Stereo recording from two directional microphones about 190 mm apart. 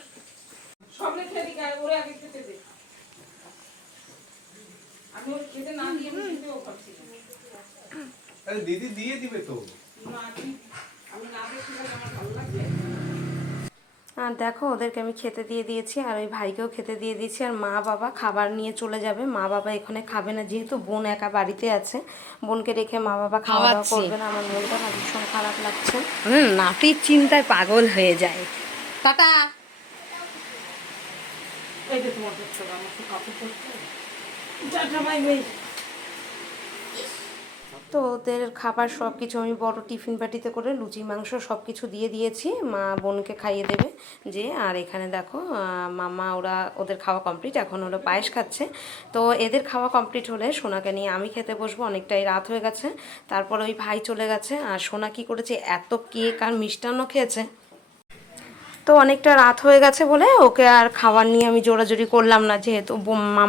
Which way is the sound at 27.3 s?
10° right (ahead or behind).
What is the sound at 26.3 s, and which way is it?
Speech, 10° right (ahead or behind).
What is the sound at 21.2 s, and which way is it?
Speech, 5° left (ahead or behind).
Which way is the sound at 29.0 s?
20° left (ahead or behind).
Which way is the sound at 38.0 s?
Centre (ahead or behind).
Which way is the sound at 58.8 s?
5° left (ahead or behind).